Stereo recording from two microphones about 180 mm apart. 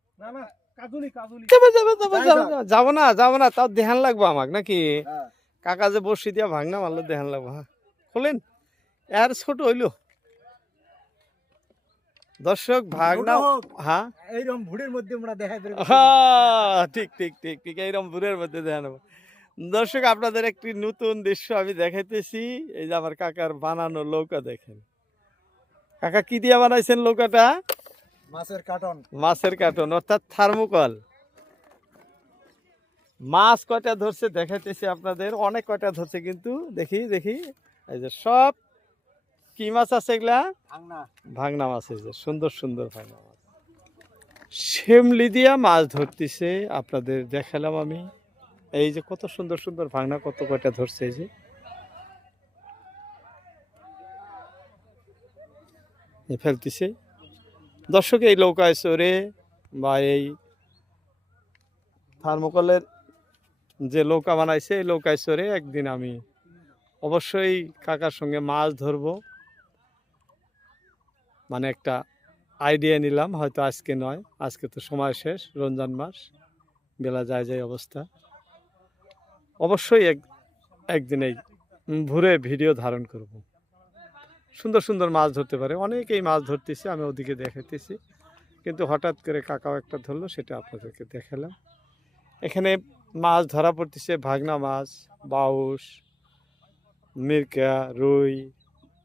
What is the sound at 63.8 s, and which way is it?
Speech, centre (ahead or behind).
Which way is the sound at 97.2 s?
Centre (ahead or behind).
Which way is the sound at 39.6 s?
Centre (ahead or behind).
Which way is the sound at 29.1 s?
5° left (ahead or behind).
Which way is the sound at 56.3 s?
Centre (ahead or behind).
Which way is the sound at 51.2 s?
60° right (ahead or behind).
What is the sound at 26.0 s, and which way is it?
Speech, 10° right (ahead or behind).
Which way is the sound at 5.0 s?
20° right (ahead or behind).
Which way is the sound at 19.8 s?
Centre (ahead or behind).